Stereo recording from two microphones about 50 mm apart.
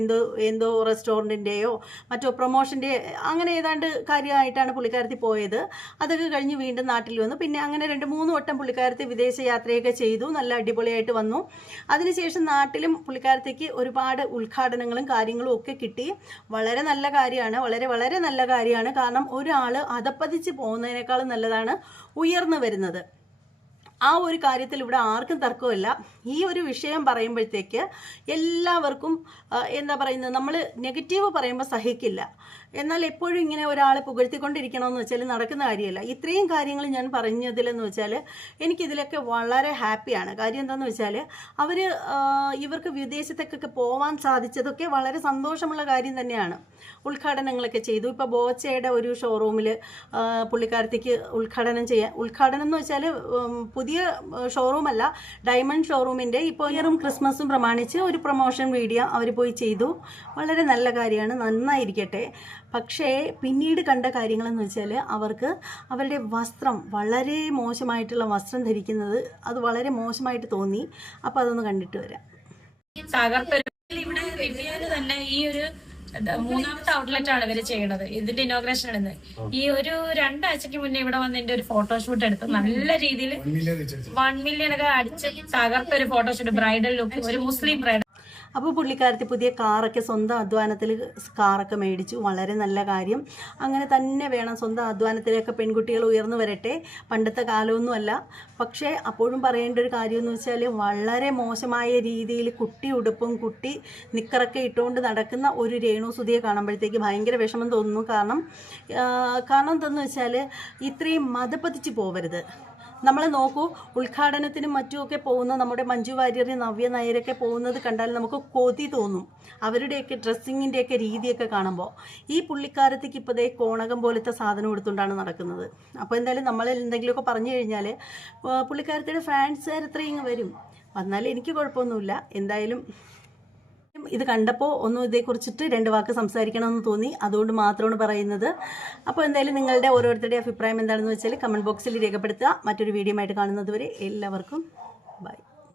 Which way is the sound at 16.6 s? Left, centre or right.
Centre.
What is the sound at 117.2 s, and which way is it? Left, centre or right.
Speech, centre.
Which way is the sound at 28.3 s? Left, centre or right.
Right.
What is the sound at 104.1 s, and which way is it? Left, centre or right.
Speech, centre.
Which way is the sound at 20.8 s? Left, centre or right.
Right.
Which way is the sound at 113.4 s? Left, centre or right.
Centre.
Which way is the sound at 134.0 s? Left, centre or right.
Right.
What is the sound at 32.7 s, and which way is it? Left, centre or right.
A woman's voice, right.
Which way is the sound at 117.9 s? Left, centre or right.
Right.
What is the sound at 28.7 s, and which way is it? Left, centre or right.
A woman's voice, centre.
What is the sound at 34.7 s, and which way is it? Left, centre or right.
A woman's voice, right.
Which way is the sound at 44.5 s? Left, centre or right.
Centre.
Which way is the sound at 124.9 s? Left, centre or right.
Right.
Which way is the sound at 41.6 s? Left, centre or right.
Right.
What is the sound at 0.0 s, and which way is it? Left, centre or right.
Speech, right.